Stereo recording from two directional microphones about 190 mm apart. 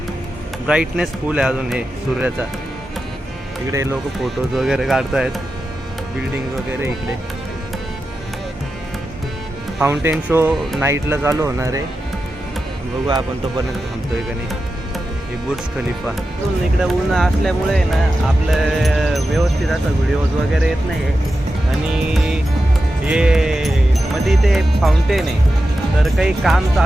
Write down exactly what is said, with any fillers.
Brightness फुल आहे अजून हे सूर्याचा. इकडे लोक फोटोज वगैरे काढतायत, बिल्डिंग वगैरे. इकडे फाउंटेन शो नाईटला चालू होणार आहे, बघू आपण तोपर्यंत थांबतोय का नाही. हे बुर्ज खलिफा. इकडे ऊन असल्यामुळे ना आपलं व्यवस्थित असं व्हिडिओज वगैरे येत नाही आहे. आणि हे मध्ये ते फाउंटेन आहे, तर काही काम चालू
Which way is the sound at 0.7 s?
5° right (ahead or behind).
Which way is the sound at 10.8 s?
15° right (ahead or behind).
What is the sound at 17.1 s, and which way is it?
Speech, centre (ahead or behind).